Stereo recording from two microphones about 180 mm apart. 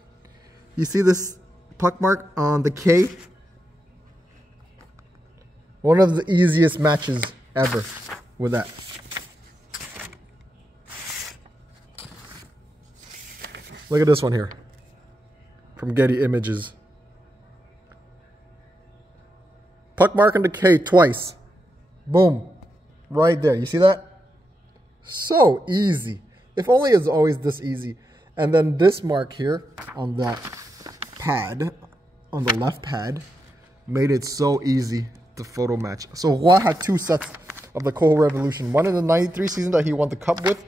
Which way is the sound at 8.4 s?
15° right (ahead or behind).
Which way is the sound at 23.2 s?
20° right (ahead or behind).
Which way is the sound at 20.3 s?
10° right (ahead or behind).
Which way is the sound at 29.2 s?
20° right (ahead or behind).